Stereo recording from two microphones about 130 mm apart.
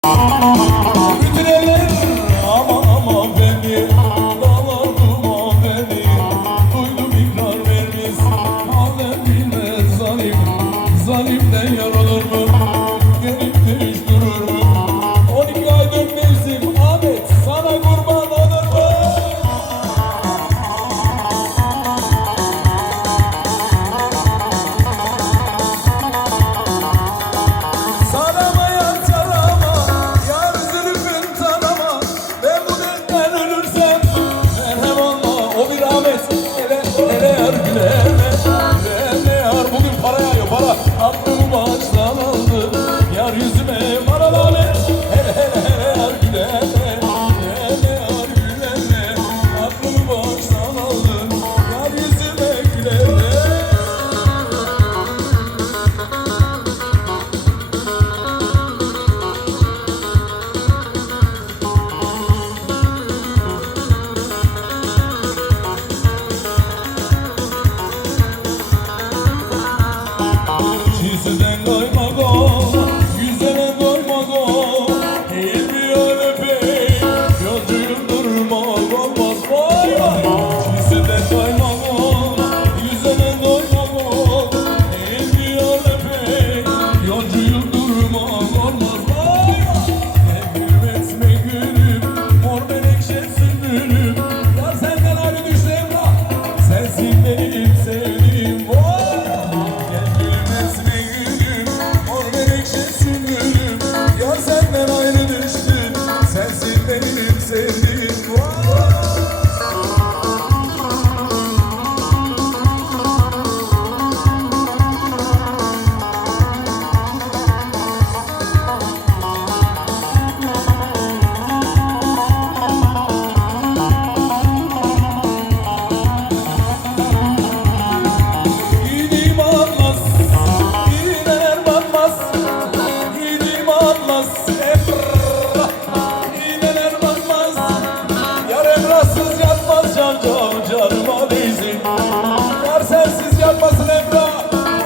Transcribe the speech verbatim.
Bitireler aman aman beni, dağlar durma beni. Duydum ikrar vermiş, alem bilmez zalim. Zalimden yaralar mı, gelip değiştirir mi? On iki ay dört mevsim Ahmet, sana kurban olur mu? Saramayan sarama, yar zülfün tarama. Ben bu dertten ölürsem merhem olma. O bir Ahmet, ele, ele yar gülerme. Gülerme yar, bugün para yağıyor para. Aklımı baştan aldı, yar yüzüme maral Ahmet. Hele hele hele yar gülerme. Gülerme yar gülerme. Aklımı baştan aldı, yar yüzüme gülerme. Çiğsiden doymak o, güzele doymak o. Eğilmiyor öpeyim, gözüm durmak olmaz. Vay vay. Çiğsiden doymak o, güzele doymak o. Eğilmiyor öpeyim, gözüm durmak olmaz. Vay vay. Gönlüm etme gülüm, mor menekşe sümbülüm. Yar senden ayrı düştü Emrah, sensin benim sevdiğim. Vay vay. Gönlüm etme gülüm, mor menekşe sümbülüm. Yar senden ayrı düştün, sensin benim sevdiğim. Vay. Yiğidim Atlas, iğneler batmaz. Yiğidim Atlas, Emrah, iğneler batmaz. Yar Emrahsız yatmaz can can canıma değsin. Yar sensiz yatmasın Emrah.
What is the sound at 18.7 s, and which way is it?
Music, 55° left (ahead or behind).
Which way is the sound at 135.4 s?
50° left (ahead or behind).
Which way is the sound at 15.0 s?
55° left (ahead or behind).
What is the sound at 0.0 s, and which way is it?
Music, 60° left (ahead or behind).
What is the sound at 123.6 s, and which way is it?
Music, 45° left (ahead or behind).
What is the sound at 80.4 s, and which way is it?
Music, 45° left (ahead or behind).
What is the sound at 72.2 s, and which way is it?
Music, 75° left (ahead or behind).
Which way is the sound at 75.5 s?
80° left.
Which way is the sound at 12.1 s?
60° left (ahead or behind).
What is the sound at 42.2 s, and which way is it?
Music, 45° left (ahead or behind).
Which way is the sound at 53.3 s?
45° left (ahead or behind).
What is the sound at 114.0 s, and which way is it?
Music, 30° left (ahead or behind).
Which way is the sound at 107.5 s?
25° left (ahead or behind).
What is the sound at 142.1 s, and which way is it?
Music, 40° left (ahead or behind).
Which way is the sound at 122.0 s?
15° left (ahead or behind).